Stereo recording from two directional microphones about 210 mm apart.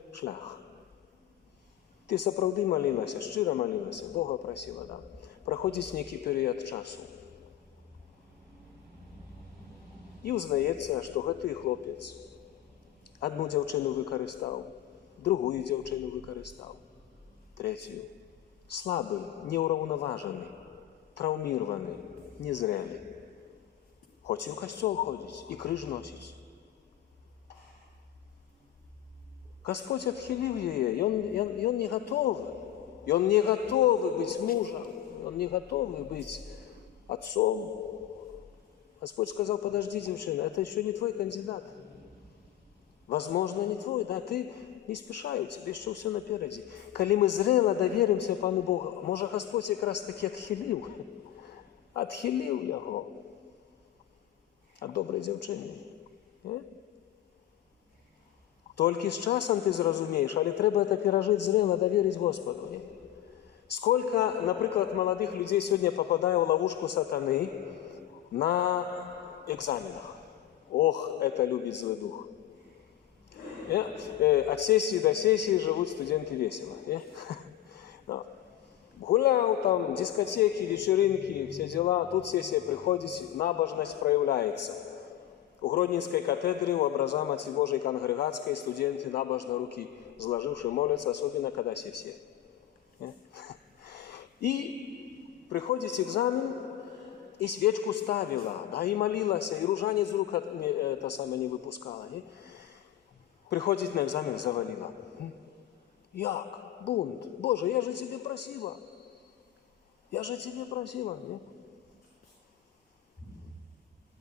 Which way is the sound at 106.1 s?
55° left (ahead or behind).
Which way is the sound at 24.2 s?
55° left (ahead or behind).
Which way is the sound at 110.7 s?
35° left (ahead or behind).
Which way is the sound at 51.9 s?
50° left (ahead or behind).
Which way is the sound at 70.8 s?
55° left (ahead or behind).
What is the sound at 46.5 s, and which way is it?
A man's voice, 55° left (ahead or behind).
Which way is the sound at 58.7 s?
55° left (ahead or behind).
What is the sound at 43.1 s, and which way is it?
A man's voice, 50° left (ahead or behind).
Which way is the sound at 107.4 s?
55° left (ahead or behind).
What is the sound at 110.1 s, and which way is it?
A man's voice, 55° left (ahead or behind).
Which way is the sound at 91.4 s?
50° left (ahead or behind).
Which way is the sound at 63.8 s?
45° left (ahead or behind).